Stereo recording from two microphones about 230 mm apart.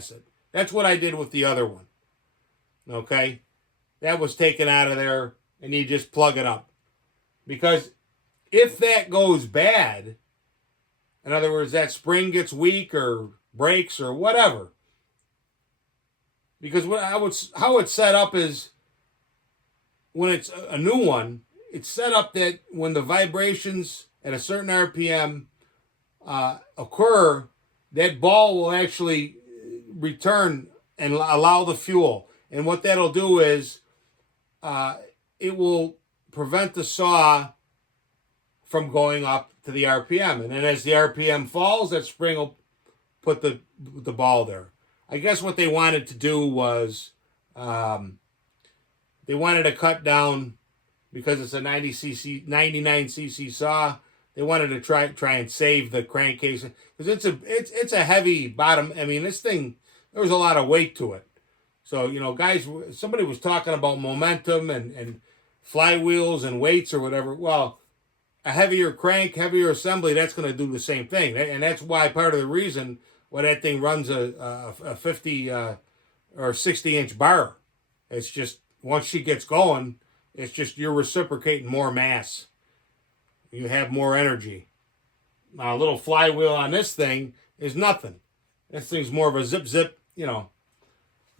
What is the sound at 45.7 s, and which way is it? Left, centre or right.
Speech, left.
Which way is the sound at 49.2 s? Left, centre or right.
Left.